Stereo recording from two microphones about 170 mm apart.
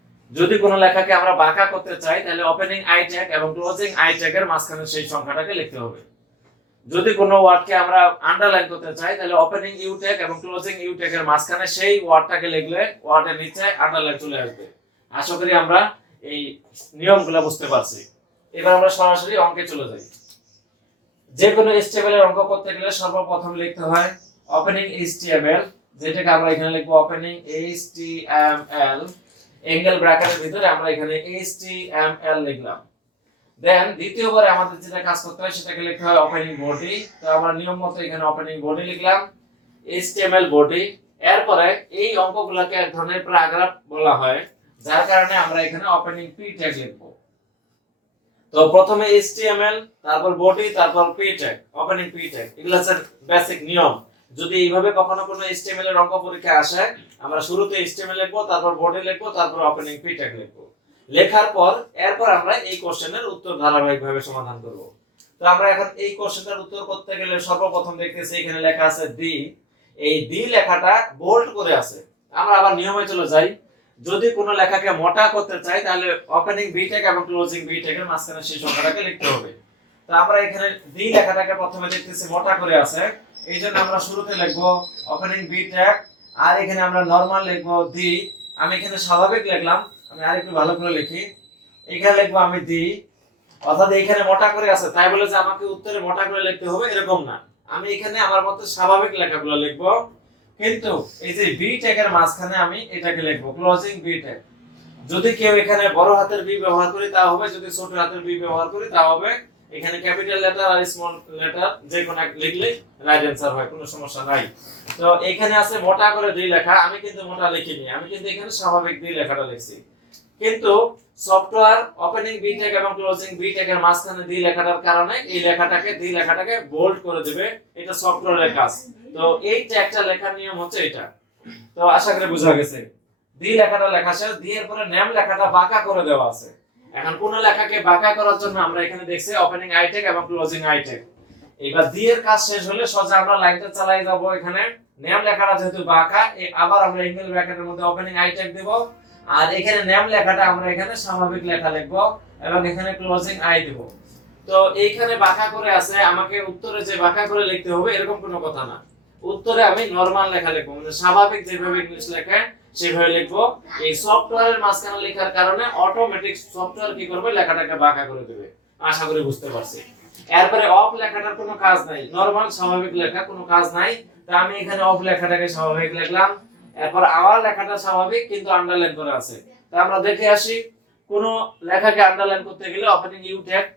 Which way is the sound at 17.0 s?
15° left (ahead or behind).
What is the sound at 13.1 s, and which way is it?
Speech, 25° left (ahead or behind).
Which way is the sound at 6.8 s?
10° left (ahead or behind).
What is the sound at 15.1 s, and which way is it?
A man's voice, 30° left (ahead or behind).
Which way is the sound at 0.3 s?
10° left (ahead or behind).